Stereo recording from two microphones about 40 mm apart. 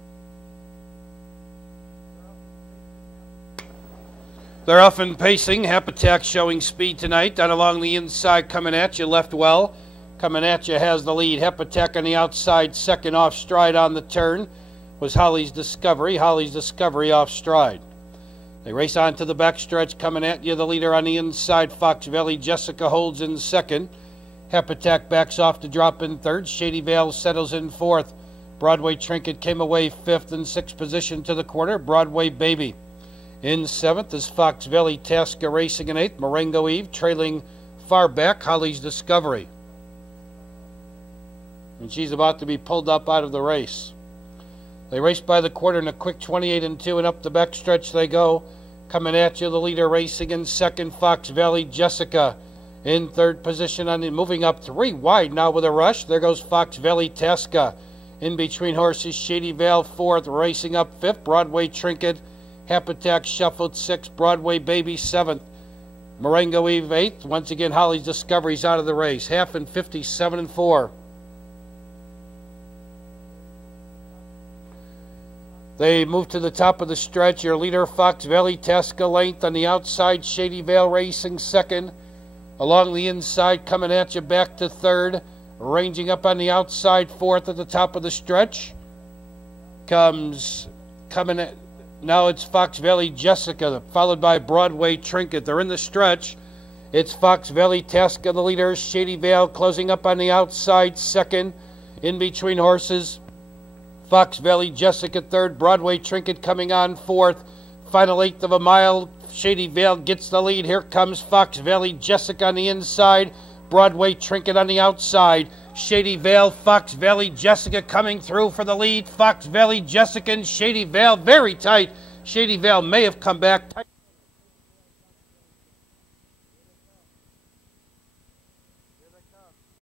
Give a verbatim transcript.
They're off and pacing. Habitat showing speed tonight. Down along the inside, coming at you. Left well. Coming at you has the lead. Hepatech on the outside, second off stride on the turn was Holly's Discovery. Holly's Discovery off stride. They race on to the backstretch. Coming at you, the leader on the inside, Fox Valley. Jessica holds in second. Hepatech backs off to drop in third. Shady Vale settles in fourth. Broadway Trinket came away fifth and sixth position to the quarter. Broadway Baby in seventh is Fox Valley Tasca racing in eighth. Marengo Eve trailing far back Holly's Discovery. And she's about to be pulled up out of the race. They race by the quarter in a quick twenty-eight and two, and up the backstretch they go. Coming at you, the leader racing in second, Fox Valley Jessica. In third position, on the, moving up three wide now with a rush. There goes Fox Valley Tasca. In between horses, Shady Vale fourth, racing up fifth. Broadway Trinket, Hepatech shuffled sixth. Broadway Baby seventh. Marengo Eve eighth. Once again, Holly's Discovery's out of the race. Half and fifty-seven and four. They move to the top of the stretch. Your leader, Fox Valley Tasca, length on the outside. Shady Vale racing second. Along the inside, coming at you back to third. Ranging up on the outside, fourth at the top of the stretch. Comes, coming at, now it's Fox Valley Jessica, followed by Broadway Trinket. They're in the stretch. It's Fox Valley Tasca, the leader. Shady Vale closing up on the outside, second. In between horses, Fox Valley Jessica third. Broadway Trinket coming on fourth. Final eighth of a mile. Shady Vale gets the lead. Here comes Fox Valley Jessica on the inside. Broadway Trinket on the outside. Shady Vale, Fox Valley Jessica coming through for the lead. Fox Valley Jessica and Shady Vale very tight. Shady Vale may have come back tight.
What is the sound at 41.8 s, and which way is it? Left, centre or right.
A man's voice, left.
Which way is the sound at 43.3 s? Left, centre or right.
Left.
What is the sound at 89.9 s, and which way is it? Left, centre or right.
A man's voice, left.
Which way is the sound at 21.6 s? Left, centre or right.
Left.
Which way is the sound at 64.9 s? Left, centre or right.
Left.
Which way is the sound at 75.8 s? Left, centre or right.
Left.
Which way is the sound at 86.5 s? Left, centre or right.
Left.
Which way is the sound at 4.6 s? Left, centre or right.
Left.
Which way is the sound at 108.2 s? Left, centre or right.
Left.